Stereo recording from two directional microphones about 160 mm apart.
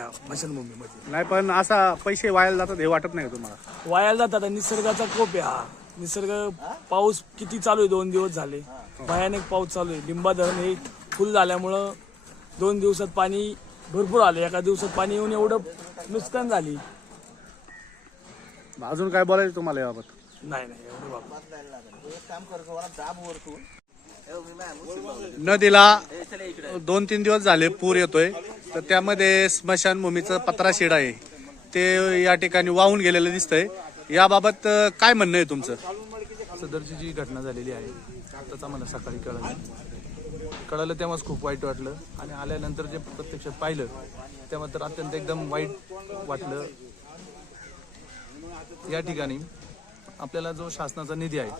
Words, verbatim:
स्मशानभूमी मध्ये नाही, पण असा पैसे वायाला जातात हे वाटत नाही तुम्हाला? वायाला जातात. निसर्गाचा कोप आहे हा. निसर्ग पाऊस किती चालू आहे, दोन दिवस झाले भयानक पाऊस चालू आहे. लिंबा धरण हे फुल झाल्यामुळं दोन दिवसात पाणी भरपूर आले. एका दिवसात पाणी येऊन एवढं नुकसान झाली. अजून काय बोलायचं तुम्हाला याबाबत? नाही नाही एवढं बाबा नदीला दोन तीन दिवस झाले पूर येतोय, तर त्यामध्ये स्मशानभूमीचं पत्रा शेड आहे ते या ठिकाणी वाहून गेलेलं दिसतंय. याबाबत काय म्हणणं आहे तुमचं? सदरची जी घटना झालेली आहे आताच आम्हाला सकाळी कळलं कळलं तेव्हाच खूप वाईट वाटलं, आणि आल्यानंतर जे प्रत्यक्षात पाहिलं तेव्हा तर अत्यंत एकदम वाईट वाटलं. या ठिकाणी आपल्याला जो शासनाचा निधी आहे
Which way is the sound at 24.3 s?
15° right (ahead or behind).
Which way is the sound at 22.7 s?
15° right (ahead or behind).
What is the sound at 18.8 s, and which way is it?
A man's voice, 15° right (ahead or behind).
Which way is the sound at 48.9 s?
Centre (ahead or behind).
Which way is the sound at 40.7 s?
5° right (ahead or behind).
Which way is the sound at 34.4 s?
5° right (ahead or behind).